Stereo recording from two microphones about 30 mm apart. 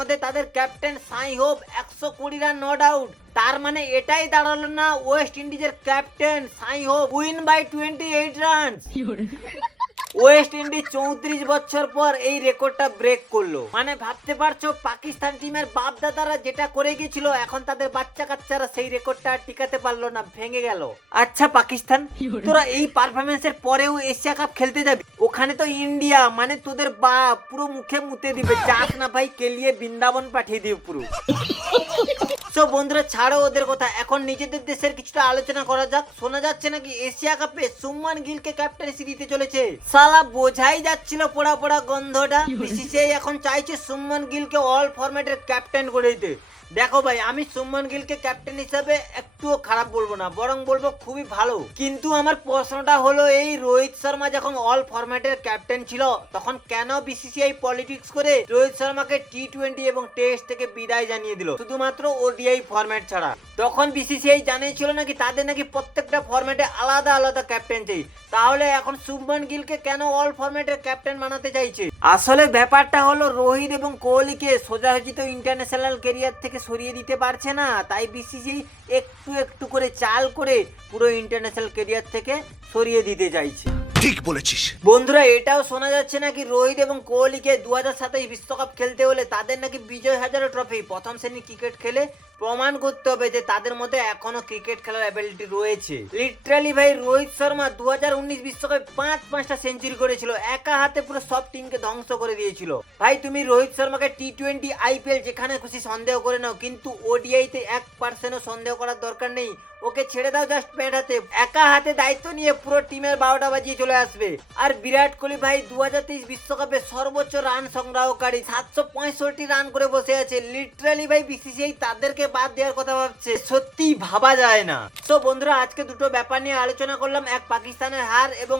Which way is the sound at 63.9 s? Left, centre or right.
Right.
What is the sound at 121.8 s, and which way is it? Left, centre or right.
Speech, right.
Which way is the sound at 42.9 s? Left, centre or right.
Centre.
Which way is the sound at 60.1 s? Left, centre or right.
Right.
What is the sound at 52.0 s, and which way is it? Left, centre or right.
Speech, right.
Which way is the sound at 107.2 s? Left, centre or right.
Right.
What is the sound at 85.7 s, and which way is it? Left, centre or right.
A woman's voice, right.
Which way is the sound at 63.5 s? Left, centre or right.
Right.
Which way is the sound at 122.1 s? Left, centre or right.
Right.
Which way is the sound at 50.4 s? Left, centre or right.
Right.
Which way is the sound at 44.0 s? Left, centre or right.
Right.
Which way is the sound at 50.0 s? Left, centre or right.
Centre.